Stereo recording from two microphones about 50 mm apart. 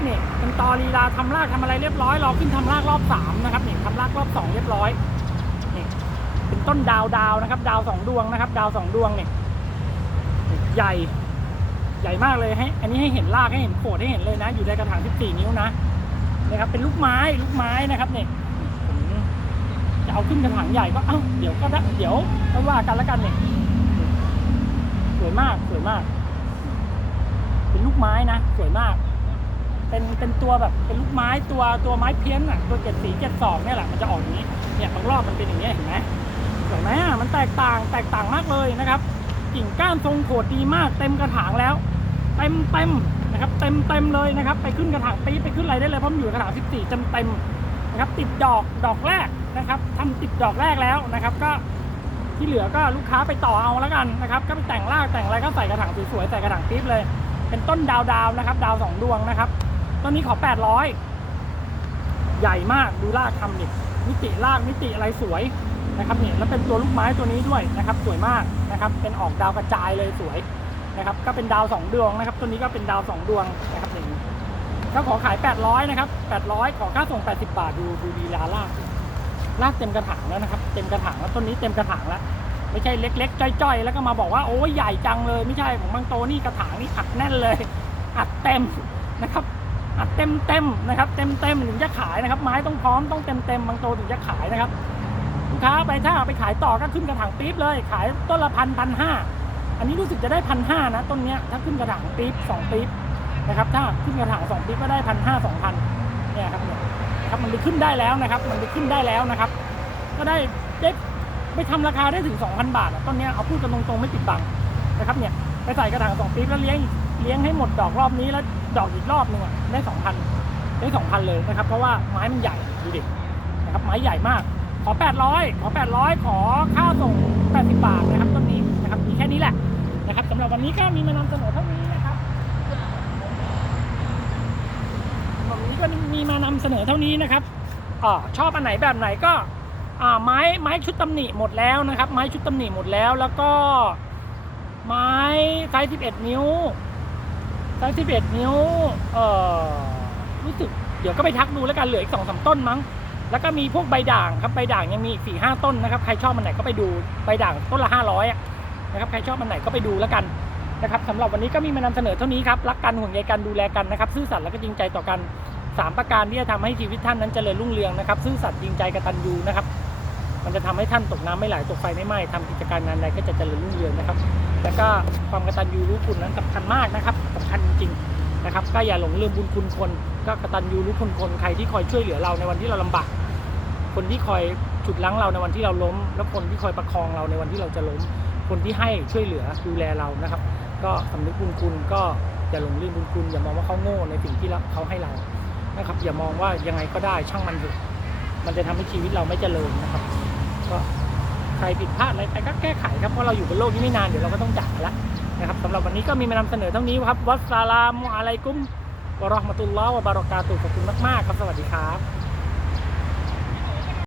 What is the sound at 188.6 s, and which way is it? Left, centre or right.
Speech, right.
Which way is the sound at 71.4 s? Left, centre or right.
Right.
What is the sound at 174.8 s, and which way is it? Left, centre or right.
Speech, centre.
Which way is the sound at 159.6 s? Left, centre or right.
Right.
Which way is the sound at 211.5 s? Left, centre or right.
Right.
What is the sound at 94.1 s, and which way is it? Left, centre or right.
Speech, right.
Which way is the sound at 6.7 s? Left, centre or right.
Right.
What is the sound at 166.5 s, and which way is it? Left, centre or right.
Speech, right.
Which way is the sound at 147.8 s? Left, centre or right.
Right.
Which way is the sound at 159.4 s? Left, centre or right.
Right.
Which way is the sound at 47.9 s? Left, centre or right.
Right.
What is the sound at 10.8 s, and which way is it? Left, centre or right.
Speech, right.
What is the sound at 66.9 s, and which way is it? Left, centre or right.
Speech, right.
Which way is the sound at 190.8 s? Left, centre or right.
Right.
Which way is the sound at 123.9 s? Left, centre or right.
Right.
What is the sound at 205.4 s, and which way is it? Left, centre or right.
Speech, right.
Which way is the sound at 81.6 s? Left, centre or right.
Right.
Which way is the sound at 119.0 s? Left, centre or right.
Right.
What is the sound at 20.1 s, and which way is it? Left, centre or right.
Speech, right.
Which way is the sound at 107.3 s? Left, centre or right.
Right.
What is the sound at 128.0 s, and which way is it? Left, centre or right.
Speech, right.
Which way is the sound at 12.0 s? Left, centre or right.
Right.